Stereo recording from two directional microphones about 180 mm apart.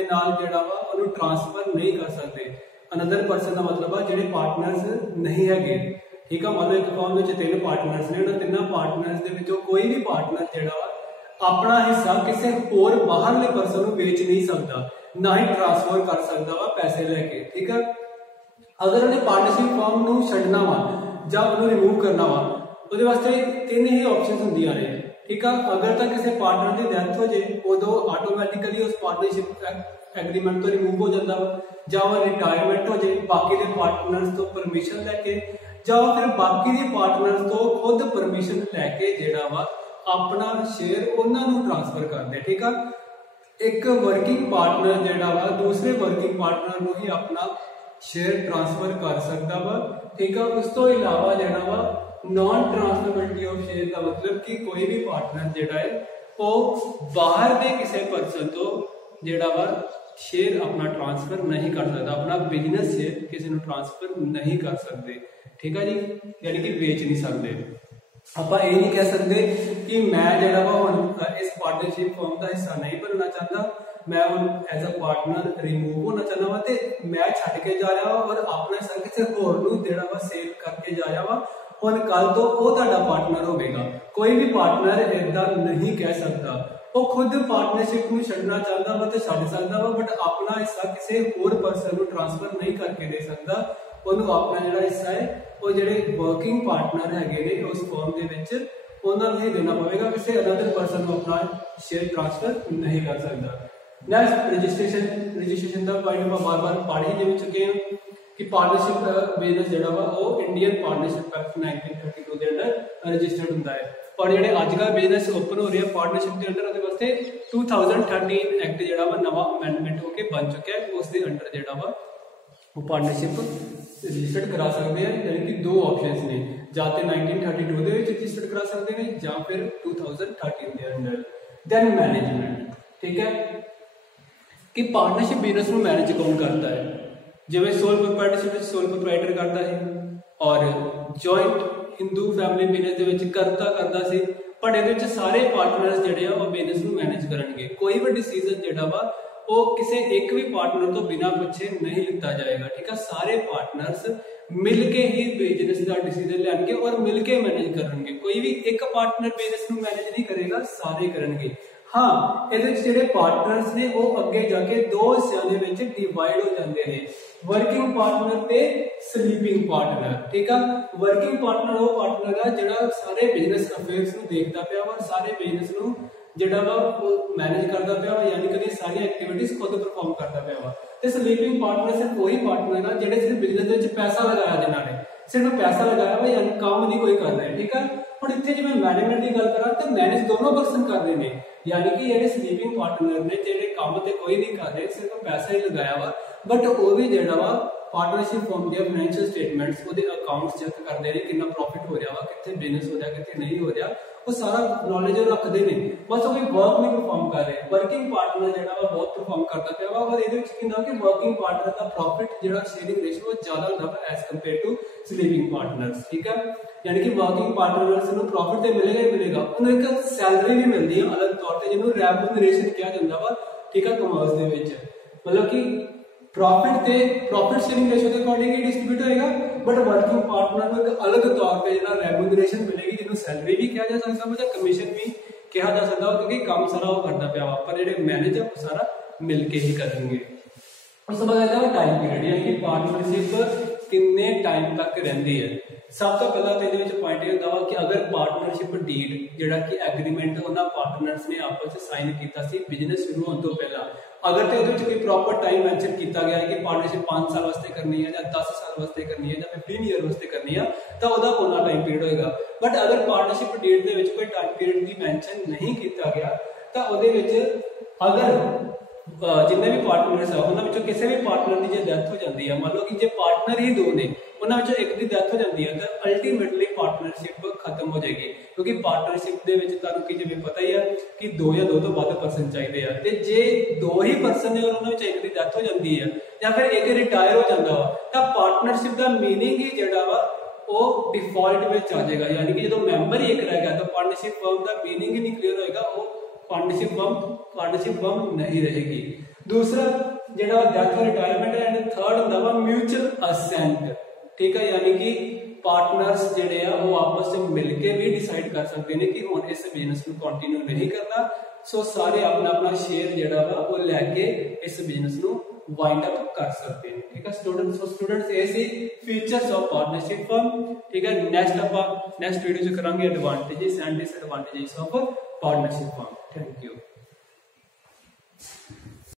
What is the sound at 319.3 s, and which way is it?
A man's voice, 15° left (ahead or behind).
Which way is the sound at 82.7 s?
20° right (ahead or behind).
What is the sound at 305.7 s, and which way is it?
A man's voice, 20° left (ahead or behind).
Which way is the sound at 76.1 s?
15° right (ahead or behind).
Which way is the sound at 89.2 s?
15° right (ahead or behind).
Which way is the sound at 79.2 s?
15° right (ahead or behind).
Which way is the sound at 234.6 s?
10° left (ahead or behind).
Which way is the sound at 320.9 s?
5° left (ahead or behind).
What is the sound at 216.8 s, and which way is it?
Speech, 25° right (ahead or behind).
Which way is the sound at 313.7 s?
15° left (ahead or behind).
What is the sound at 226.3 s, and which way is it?
Speech, 25° right (ahead or behind).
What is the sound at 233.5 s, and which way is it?
Speech, 10° right (ahead or behind).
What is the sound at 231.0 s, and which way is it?
Speech, 25° right (ahead or behind).